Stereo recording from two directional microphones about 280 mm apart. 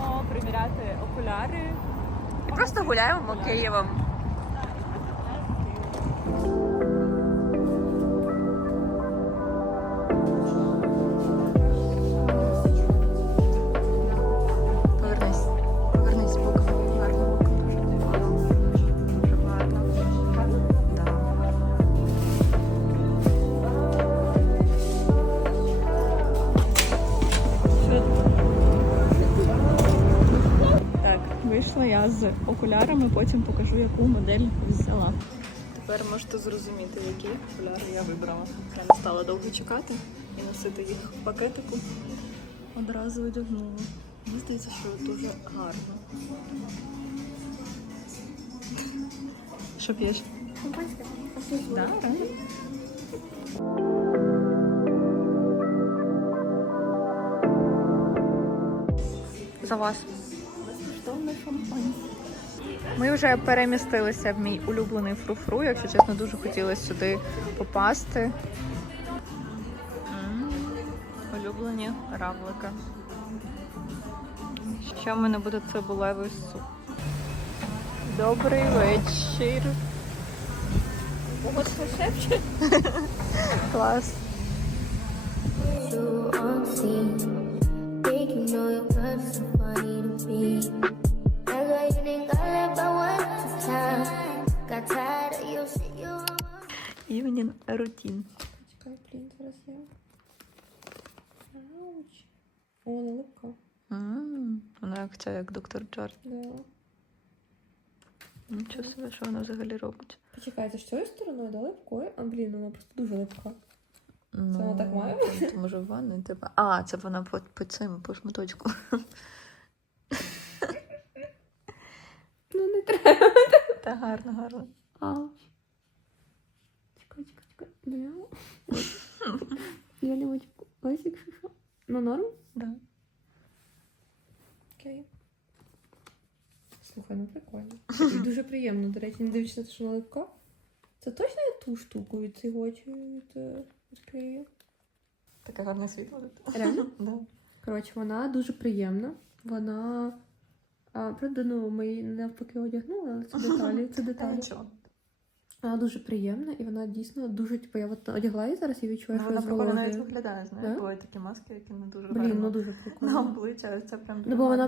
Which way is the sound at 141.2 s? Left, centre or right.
Right.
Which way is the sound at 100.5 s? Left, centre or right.
Centre.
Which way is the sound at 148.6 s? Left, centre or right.
Centre.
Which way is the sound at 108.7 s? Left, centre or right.
Centre.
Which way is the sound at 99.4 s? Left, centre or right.
Right.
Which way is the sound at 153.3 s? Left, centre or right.
Centre.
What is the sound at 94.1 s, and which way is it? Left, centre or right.
Music, centre.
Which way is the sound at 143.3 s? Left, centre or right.
Right.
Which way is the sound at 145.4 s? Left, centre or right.
Centre.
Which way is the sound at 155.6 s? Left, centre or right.
Centre.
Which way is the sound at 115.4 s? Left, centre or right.
Centre.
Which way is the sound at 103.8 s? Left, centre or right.
Centre.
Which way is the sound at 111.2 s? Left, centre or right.
Right.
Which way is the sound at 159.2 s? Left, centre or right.
Centre.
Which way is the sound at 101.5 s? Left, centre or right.
Right.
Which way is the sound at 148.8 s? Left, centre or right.
Centre.